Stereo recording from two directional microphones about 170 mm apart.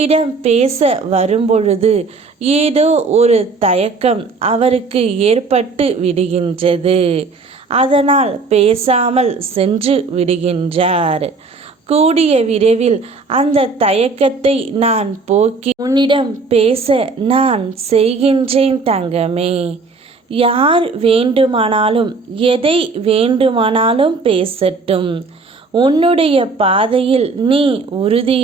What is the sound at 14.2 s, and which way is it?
A woman's voice, 35° right (ahead or behind).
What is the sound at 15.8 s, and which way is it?
A woman's voice, 25° right (ahead or behind).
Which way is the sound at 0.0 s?
35° right (ahead or behind).